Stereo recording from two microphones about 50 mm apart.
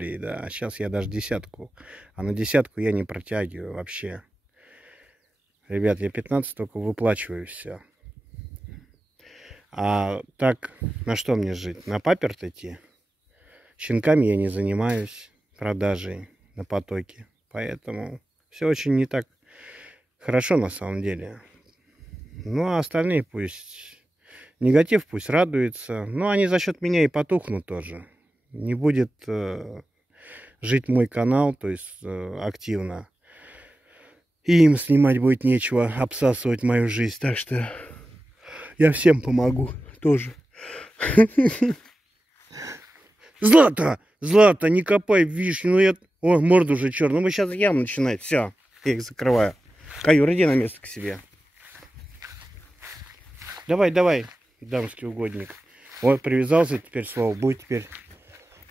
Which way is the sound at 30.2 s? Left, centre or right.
Right.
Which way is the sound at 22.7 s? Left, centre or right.
Centre.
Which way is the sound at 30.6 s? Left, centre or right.
Right.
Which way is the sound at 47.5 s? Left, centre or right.
Left.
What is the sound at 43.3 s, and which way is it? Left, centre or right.
Speech, right.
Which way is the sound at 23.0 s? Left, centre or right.
Right.